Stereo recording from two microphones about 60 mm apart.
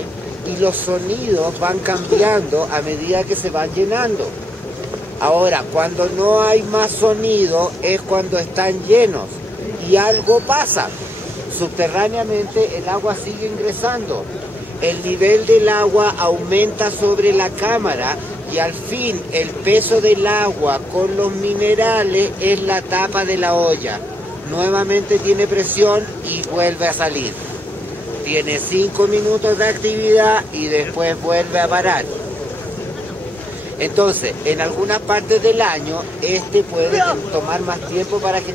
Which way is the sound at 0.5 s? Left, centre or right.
Right.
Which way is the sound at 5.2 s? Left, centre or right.
Right.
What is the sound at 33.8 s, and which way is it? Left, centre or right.
Speech, right.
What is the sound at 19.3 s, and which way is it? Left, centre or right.
Speech, right.